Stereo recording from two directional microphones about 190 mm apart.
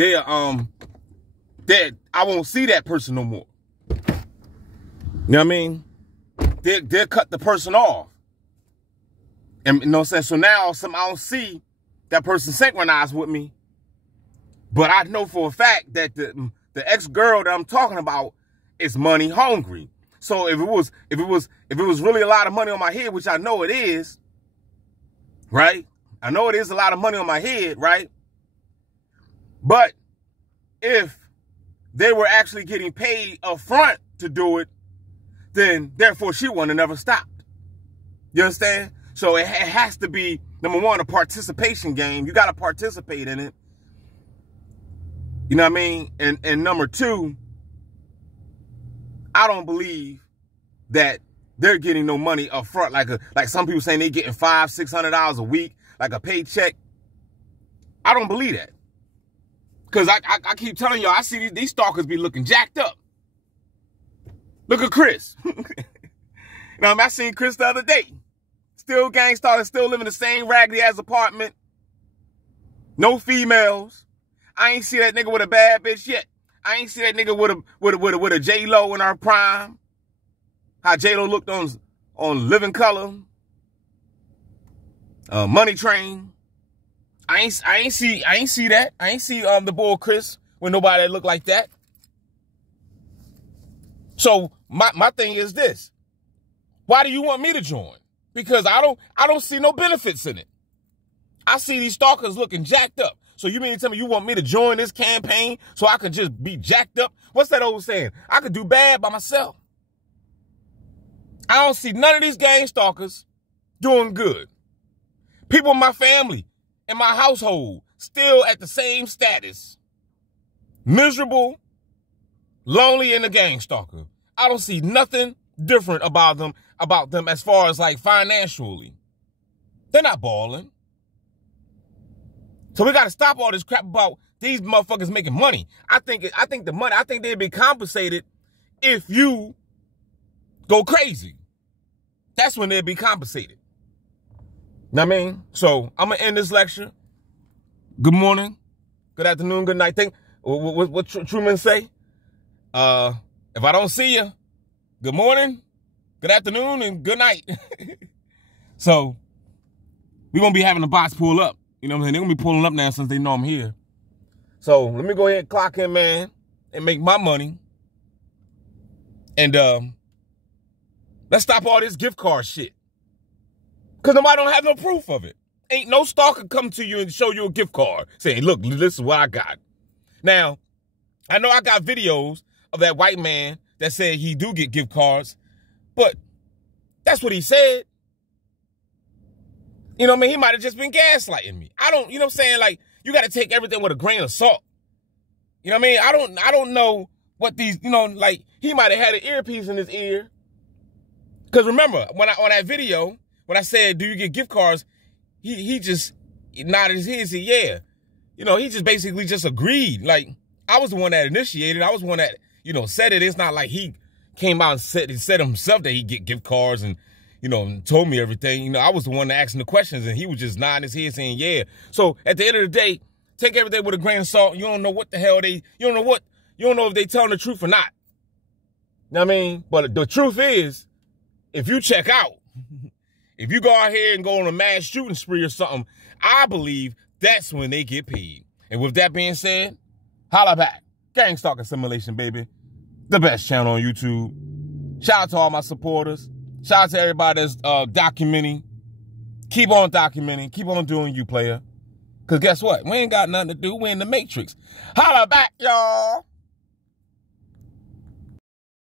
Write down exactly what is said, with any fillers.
they um that I won't see that person no more. You know what I mean? They they'll cut the person off. And you know what I'm saying? So now some I don't see that person synchronized with me. But I know for a fact that the the ex-girl that I'm talking about is money hungry. So if it was if it was if it was really a lot of money on my head, which I know it is, right? I know it is a lot of money on my head, right? But if they were actually getting paid up front to do it, then therefore she wouldn't have never stopped. You understand? So it, it has to be, number one, a participation game. You got to participate in it. You know what I mean? And, and number two, I don't believe that they're getting no money up front. Like, a, like some people saying they're getting five, six hundred dollars a week, like a paycheck. I don't believe that. Because I, I, I keep telling y'all, I see these, these stalkers be looking jacked up. Look at Chris. You know, I, mean, I seen Chris the other day. Still gang stalker, still living in the same raggedy ass apartment. No females. I ain't see that nigga with a bad bitch yet. I ain't see that nigga with a with a with a, with a J Lo in our prime. How J Lo looked on on Living Color, uh, Money Train. I ain't I ain't see I ain't see that. I ain't see um the boy Chris with nobody that looked like that. So my my thing is this: why do you want me to join? Because I don't I don't see no benefits in it. I see these stalkers looking jacked up. So you mean to tell me you want me to join this campaign so I could just be jacked up? What's that old saying? I could do bad by myself. I don't see none of these gang stalkers doing good. People in my family, in my household, still at the same status. Miserable, lonely, and a gang stalker. I don't see nothing different about them, about them as far as like financially. They're not balling. So we got to stop all this crap about these motherfuckers making money. I think I think the money, I think they'd be compensated if you go crazy. That's when they'd be compensated. Know what I mean? So I'm going to end this lecture. Good morning, good afternoon, good night. Think what, what, what Truman say? Uh, if I don't see you, good morning, good afternoon, and good night. So we're going to be having the bots pull up. You know what I'm saying? They're going to be pulling up now since they know I'm here. So let me go ahead and clock in, man, and make my money. And um, let's stop all this gift card shit. Because nobody don't have no proof of it. Ain't no stalker come to you and show you a gift card saying, look, this is what I got. Now, I know I got videos of that white man that said he do get gift cards, but that's what he said. You know what I mean? He might have just been gaslighting me. I don't, you know what I'm saying? Like, you got to take everything with a grain of salt. You know what I mean? I don't, I don't know what these, you know, like, he might have had an earpiece in his ear. Because remember, when I, on that video, when I said, do you get gift cards? He, he just nodded his head and said, yeah. You know, he just basically just agreed. Like, I was the one that initiated. I was the one that, you know, said it. It's not like he came out and said, said himself that he get gift cards and, you know, and told me everything. You know, I was the one that asked him the questions, and he was just nodding his head saying, yeah. So at the end of the day, take everything with a grain of salt. You don't know what the hell they, you don't know what, you don't know if they telling the truth or not. You know what I mean? But the truth is, if you check out, if you go out here and go on a mass shooting spree or something, I believe that's when they get paid. And with that being said, holla back. Gang Stalker Simulation, baby. The best channel on YouTube. Shout out to all my supporters. Shout out to everybody that's uh, documenting. Keep on documenting. Keep on doing you, player. Because guess what? We ain't got nothing to do. We're in the Matrix. Holla back, y'all.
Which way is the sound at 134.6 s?
25° left (ahead or behind).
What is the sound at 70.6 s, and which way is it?
Speech, 10° right (ahead or behind).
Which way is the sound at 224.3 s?
45° left (ahead or behind).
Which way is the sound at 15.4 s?
10° right (ahead or behind).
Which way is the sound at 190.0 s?
30° left (ahead or behind).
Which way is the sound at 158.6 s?
50° left (ahead or behind).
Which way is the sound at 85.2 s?
10° right (ahead or behind).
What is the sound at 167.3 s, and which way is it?
Speech, 45° left (ahead or behind).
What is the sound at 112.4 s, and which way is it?
A man's voice, 25° left (ahead or behind).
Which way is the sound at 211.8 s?
50° left (ahead or behind).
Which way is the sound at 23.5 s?
15° right (ahead or behind).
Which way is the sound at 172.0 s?
25° left (ahead or behind).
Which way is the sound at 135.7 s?
15° left (ahead or behind).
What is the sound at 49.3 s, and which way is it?
Speech, 15° right (ahead or behind).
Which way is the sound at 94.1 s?
30° left (ahead or behind).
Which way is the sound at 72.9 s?
5° right (ahead or behind).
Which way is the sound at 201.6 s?
40° left (ahead or behind).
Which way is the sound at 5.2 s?
10° left (ahead or behind).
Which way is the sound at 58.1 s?
10° right (ahead or behind).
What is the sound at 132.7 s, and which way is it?
A man's voice, 20° left (ahead or behind).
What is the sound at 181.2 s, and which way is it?
Speech, 45° left (ahead or behind).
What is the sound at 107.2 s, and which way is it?
Speech, 15° left (ahead or behind).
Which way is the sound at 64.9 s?
10° right (ahead or behind).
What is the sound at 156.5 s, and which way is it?
Speech, 35° left (ahead or behind).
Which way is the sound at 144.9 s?
10° left (ahead or behind).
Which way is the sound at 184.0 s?
45° left (ahead or behind).